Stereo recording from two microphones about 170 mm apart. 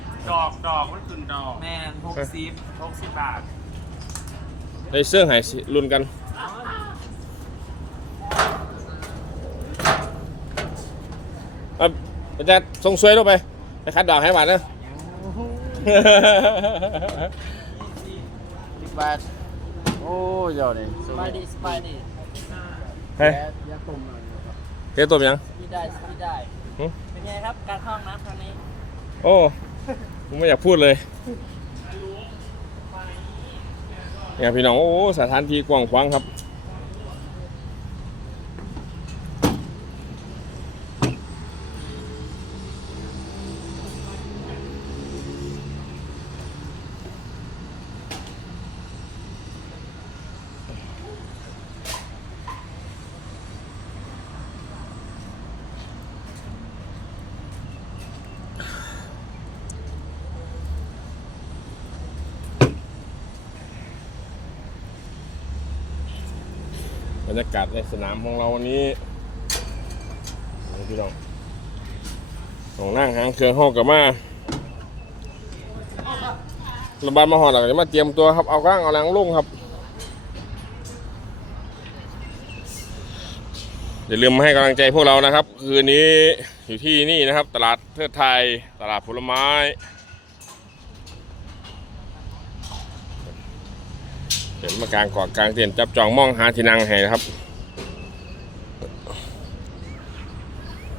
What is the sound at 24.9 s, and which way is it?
Speech, 25° left (ahead or behind).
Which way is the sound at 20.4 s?
25° right (ahead or behind).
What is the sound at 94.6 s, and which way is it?
Speech, 25° right (ahead or behind).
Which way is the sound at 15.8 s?
50° left (ahead or behind).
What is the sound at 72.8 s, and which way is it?
Speech, 40° left (ahead or behind).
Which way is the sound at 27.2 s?
10° right (ahead or behind).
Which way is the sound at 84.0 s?
15° right (ahead or behind).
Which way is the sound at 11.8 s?
30° left (ahead or behind).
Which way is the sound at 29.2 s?
55° left (ahead or behind).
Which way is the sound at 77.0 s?
35° left (ahead or behind).